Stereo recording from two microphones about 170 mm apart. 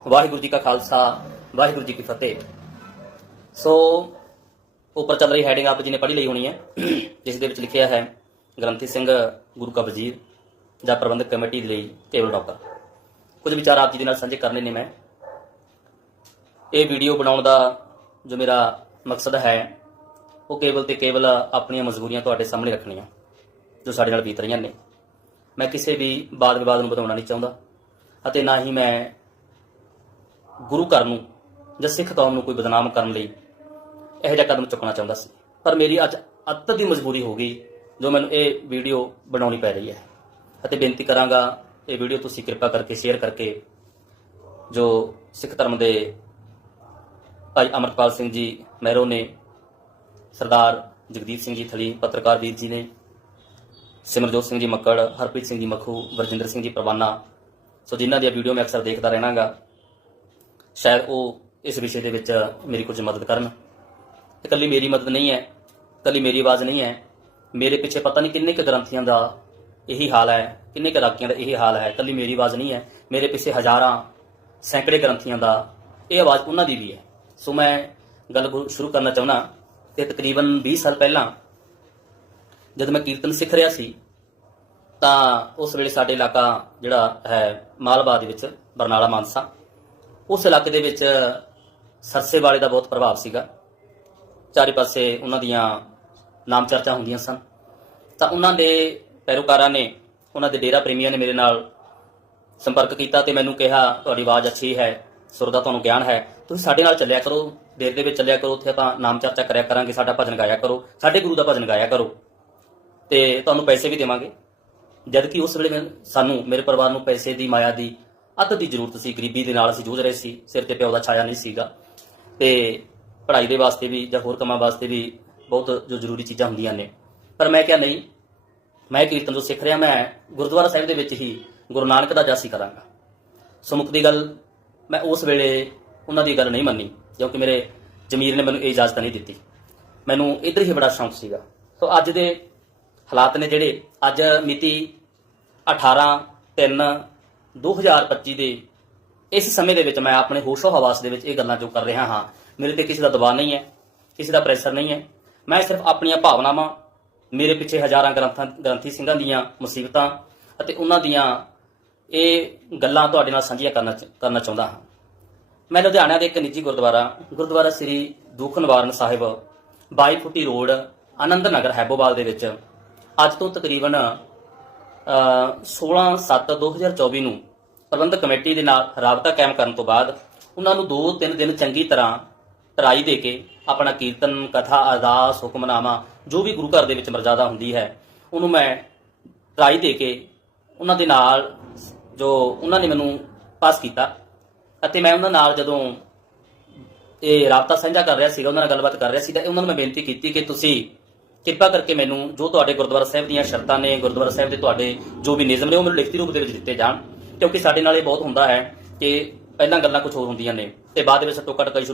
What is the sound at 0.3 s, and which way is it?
A man's voice, 15° left (ahead or behind).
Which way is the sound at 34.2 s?
10° left (ahead or behind).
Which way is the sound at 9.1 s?
15° left (ahead or behind).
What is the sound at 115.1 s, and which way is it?
Speech, 15° left (ahead or behind).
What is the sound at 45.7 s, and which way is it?
Speech, 10° left (ahead or behind).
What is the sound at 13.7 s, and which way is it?
A man's voice, 15° left (ahead or behind).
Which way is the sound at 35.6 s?
15° left (ahead or behind).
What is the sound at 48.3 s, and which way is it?
Speech, 40° left (ahead or behind).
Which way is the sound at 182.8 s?
5° left (ahead or behind).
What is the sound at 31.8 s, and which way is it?
Speech, 15° left (ahead or behind).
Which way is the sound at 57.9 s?
15° left (ahead or behind).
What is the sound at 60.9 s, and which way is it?
Speech, 15° left (ahead or behind).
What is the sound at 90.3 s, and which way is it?
Speech, 15° left (ahead or behind).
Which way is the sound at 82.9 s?
15° left (ahead or behind).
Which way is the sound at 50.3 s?
15° left (ahead or behind).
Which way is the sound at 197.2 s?
10° left (ahead or behind).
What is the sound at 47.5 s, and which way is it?
Speech, 10° left (ahead or behind).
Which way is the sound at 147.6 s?
15° left (ahead or behind).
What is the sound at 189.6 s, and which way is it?
Speech, 5° left (ahead or behind).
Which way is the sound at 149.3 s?
15° left (ahead or behind).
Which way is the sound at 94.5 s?
15° left (ahead or behind).